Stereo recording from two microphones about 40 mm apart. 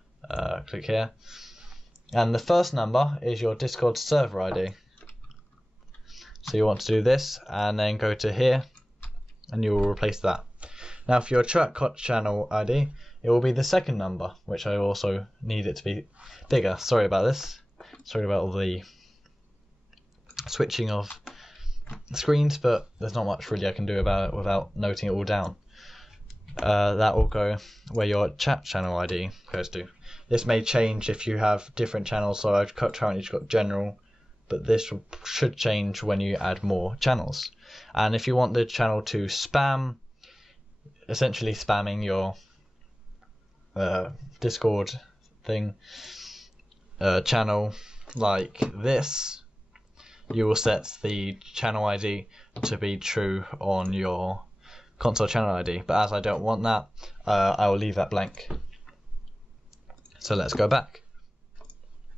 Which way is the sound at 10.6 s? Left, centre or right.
Right.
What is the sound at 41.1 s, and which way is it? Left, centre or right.
Speech, centre.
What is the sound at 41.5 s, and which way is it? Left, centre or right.
Speech, centre.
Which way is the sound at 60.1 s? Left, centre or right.
Centre.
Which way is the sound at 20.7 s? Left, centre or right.
Centre.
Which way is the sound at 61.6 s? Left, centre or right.
Centre.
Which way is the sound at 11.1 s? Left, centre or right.
Right.